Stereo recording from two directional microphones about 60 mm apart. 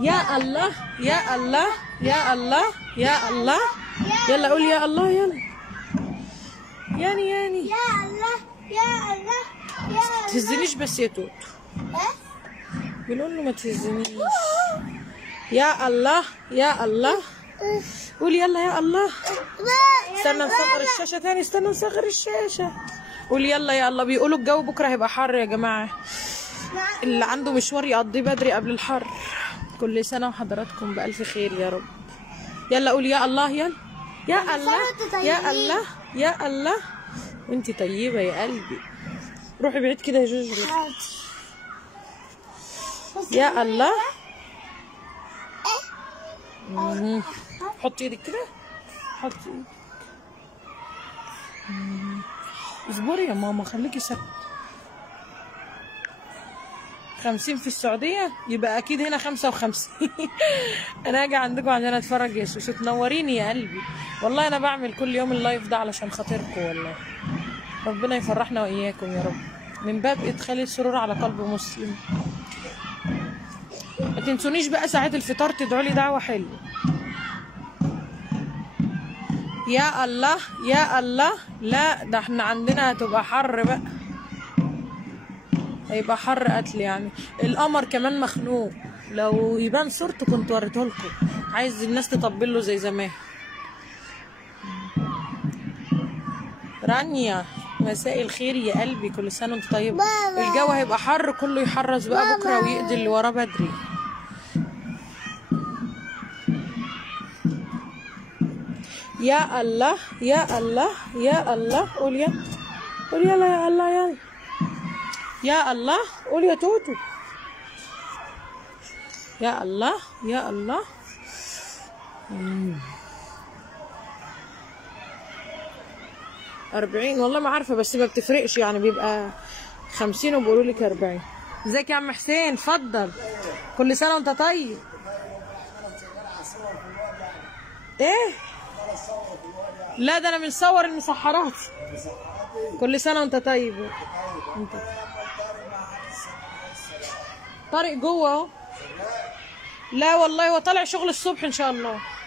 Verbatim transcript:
يا الله يا الله يا الله يا الله. يلا قول يا الله. يلا يعني يعني يا الله يا الله يا الله. تهزنيش بس يا توتو. بنقول له ما تهزنيش. يا الله يا الله. قول يلا يا الله. استنى نصغر الشاشة تاني. استنى نصغر الشاشة. قول يلا يا الله. بيقولوا الجو بكره هيبقى حر يا جماعة، اللي عنده مشوار يقضيه بدري قبل الحر. كل سنة وحضراتكم بألف خير يا رب. يلا قول يا الله. يلا يا الله يا الله يا الله. وانتي طيبة يا قلبي. روحي بعيد كده يا جوجو. يا الله. مم. حطي ايدك كده. حطي ايدك. اصبري يا ماما خليكي ساكتة. خمسين في السعودية يبقى أكيد هنا خمسة وخمسين. أنا هاجي عندكم عشان أتفرج يا سوسو. تنوريني يا قلبي والله. أنا بعمل كل يوم اللايف ده علشان خاطركم والله. ربنا يفرحنا وإياكم يا رب، من باب إدخال السرور على قلب مسلم. ما تنسونيش بقى ساعة الفطار تدعوا لي دعوة حلوة. يا الله يا الله. لا ده احنا عندنا هتبقى حر بقى، هيبقى حر قتل يعني. القمر كمان مخنوق، لو يبان صورته كنت وريته لكم. عايز الناس تطبل له زي زمان. رانيا مساء الخير يا قلبي، كل سنه وانت طيب. الجو هيبقى حر، كله يحرص بقى بكره ويقضي اللي وراه بدري. يا الله يا الله يا الله. قول يا قول يلا يا الله. يلا يا الله. قول يا توتو. يا الله يا الله. مم. أربعين والله ما عارفة، بس ما بتفرقش يعني، بيبقى خمسين وبيقولوا لك أربعين. ازيك يا عم حسين؟ اتفضل. كل سنة وانت طيب. ايه؟ لا ده انا بنصور المسحرات. كل سنة وانت طيب. انت طارق جوه اهو. لا والله هو طالع شغل الصبح ان شاء الله.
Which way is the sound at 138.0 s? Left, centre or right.
Left.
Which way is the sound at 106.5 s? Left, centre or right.
Centre.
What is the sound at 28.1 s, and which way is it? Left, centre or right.
Speech, centre.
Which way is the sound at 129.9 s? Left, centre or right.
Centre.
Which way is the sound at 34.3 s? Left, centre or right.
Left.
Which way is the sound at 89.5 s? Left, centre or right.
Right.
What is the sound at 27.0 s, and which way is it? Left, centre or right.
A man's voice, centre.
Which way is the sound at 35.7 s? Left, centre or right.
Centre.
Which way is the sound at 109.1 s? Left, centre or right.
Centre.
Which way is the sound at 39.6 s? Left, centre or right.
Centre.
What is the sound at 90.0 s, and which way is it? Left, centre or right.
Speech, right.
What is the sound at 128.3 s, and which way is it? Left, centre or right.
Speech, left.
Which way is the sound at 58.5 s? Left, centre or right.
Centre.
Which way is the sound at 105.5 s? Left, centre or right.
Centre.